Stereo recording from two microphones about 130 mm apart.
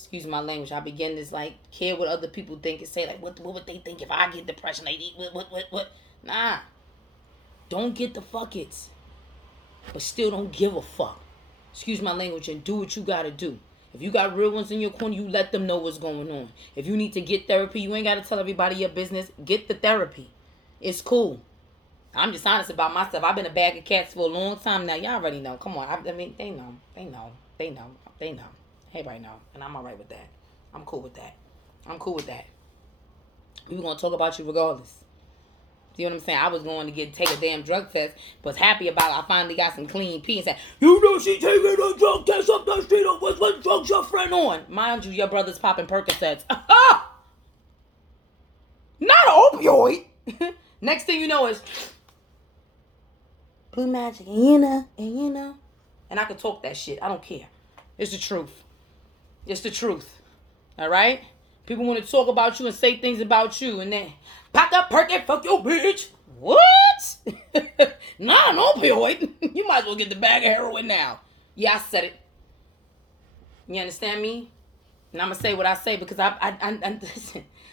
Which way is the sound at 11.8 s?
40° left (ahead or behind).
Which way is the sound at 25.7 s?
65° left (ahead or behind).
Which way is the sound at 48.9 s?
55° left (ahead or behind).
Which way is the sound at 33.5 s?
50° left (ahead or behind).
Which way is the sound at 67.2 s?
40° left (ahead or behind).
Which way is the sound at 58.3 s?
45° left (ahead or behind).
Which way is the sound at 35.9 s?
45° left (ahead or behind).